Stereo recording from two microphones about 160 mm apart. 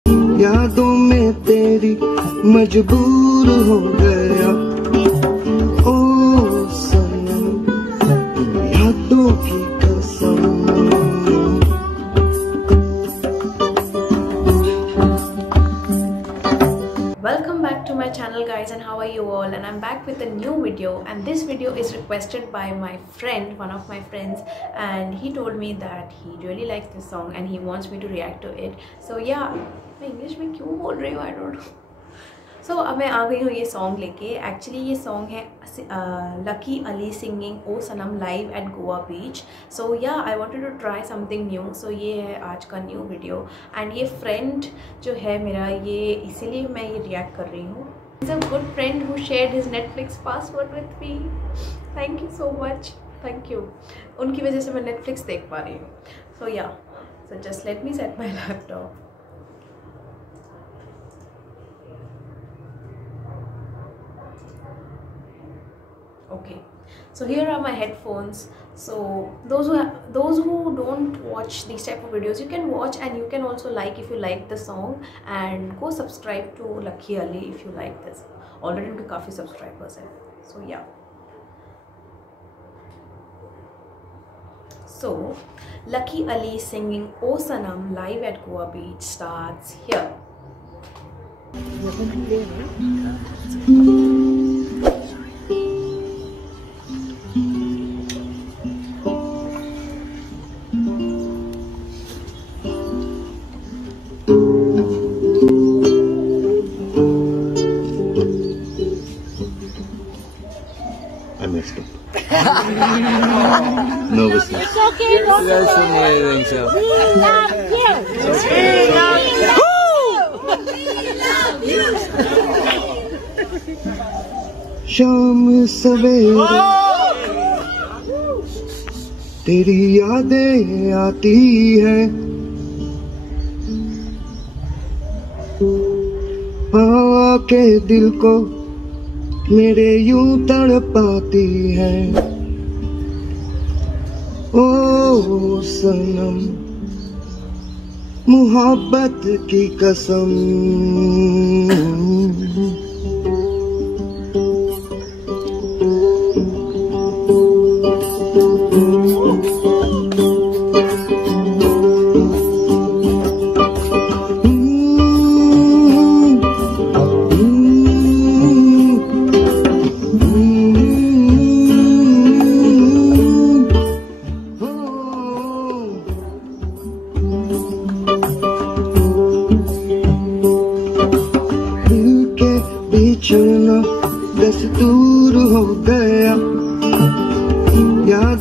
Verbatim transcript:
यादों में तेरी मजबूर हो गया ओ सनम, यादों की कसम। Welcome back to my channel guys, and how are you all? And I'm back with a new video, and this video is requested by my friend, one of my friends, and he told me that he really likes this song and he wants me to react to it. So yeah, मैं English में क्यों बोल रही हूँ, I don't know. So अब मैं आ गई हूँ ये सॉन्ग लेके। एक्चुअली ये सॉन्ग है lucky Ali singing O Sanam live at Goa बीच। सो या I wanted to try something new. सो ये है आज का न्यू वीडियो, एंड ये फ्रेंड जो है मेरा, ये इसीलिए मैं ये रिएक्ट कर रही हूँ। Is a good friend who shared his Netflix password with me. Thank you so much, thank you. उनकी वजह से मैं नेटफ्लिक्स देख पा रही हूँ। सो या so just let me set my laptop. Okay, so here are my headphones. So those who have, those who don't watch these type of videos, you can watch, and you can also like if you like the song, and go subscribe to Lucky Ali if you like this. Already उनके काफ़ी subscribers हैं. So yeah. So Lucky Ali singing O Sanam live at Goa Beach starts here. I messed up. Nervousness. It's okay. Don't That's amazing, sir. We love you. We love you. We love you. शाम सवेरे तेरी यादें आती हैं, हवा के दिल को मेरे यूं तड़पाती है ओ सनम, मोहब्बत की कसम। दस्तूर हो गया याद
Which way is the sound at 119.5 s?
35° left (ahead or behind).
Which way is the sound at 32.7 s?
Centre (ahead or behind).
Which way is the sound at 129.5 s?
5° right (ahead or behind).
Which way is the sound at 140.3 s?
Centre (ahead or behind).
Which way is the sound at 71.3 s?
Centre (ahead or behind).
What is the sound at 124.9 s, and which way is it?
Mantra, centre (ahead or behind).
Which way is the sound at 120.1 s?
30° right (ahead or behind).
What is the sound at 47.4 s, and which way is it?
A woman's voice, 5° right (ahead or behind).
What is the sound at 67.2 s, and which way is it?
A woman's voice, centre (ahead or behind).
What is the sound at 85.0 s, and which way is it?
A woman's voice, centre (ahead or behind).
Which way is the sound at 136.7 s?
Centre (ahead or behind).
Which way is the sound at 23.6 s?
Centre (ahead or behind).